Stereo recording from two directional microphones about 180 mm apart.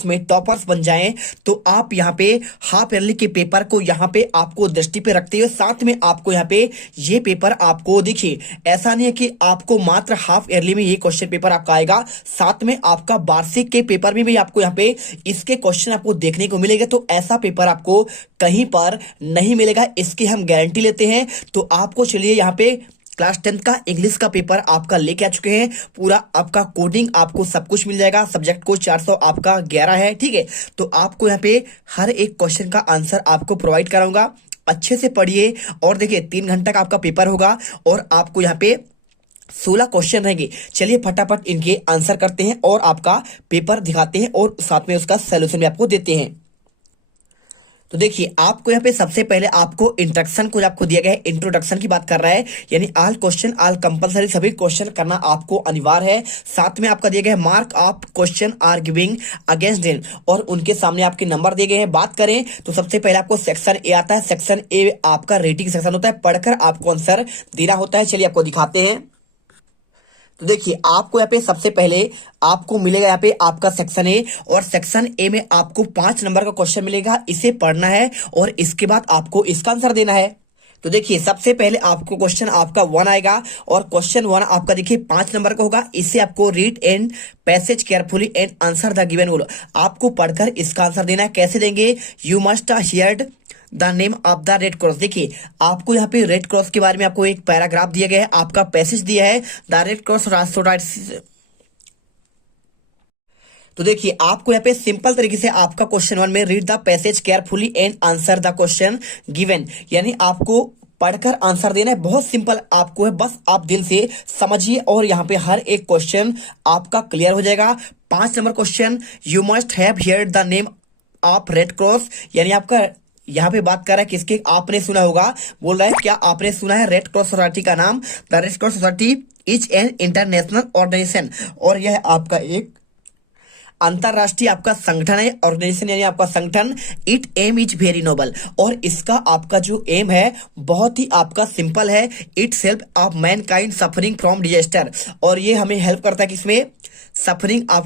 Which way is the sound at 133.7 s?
30° right (ahead or behind).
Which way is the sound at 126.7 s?
50° right (ahead or behind).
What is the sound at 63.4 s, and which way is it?
Speech, 40° right (ahead or behind).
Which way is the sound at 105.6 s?
50° right (ahead or behind).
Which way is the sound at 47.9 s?
35° right (ahead or behind).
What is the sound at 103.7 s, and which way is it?
Speech, 35° right (ahead or behind).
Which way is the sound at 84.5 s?
45° right (ahead or behind).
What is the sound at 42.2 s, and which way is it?
Speech, 30° right (ahead or behind).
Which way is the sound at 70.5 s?
20° right (ahead or behind).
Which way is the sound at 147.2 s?
55° right (ahead or behind).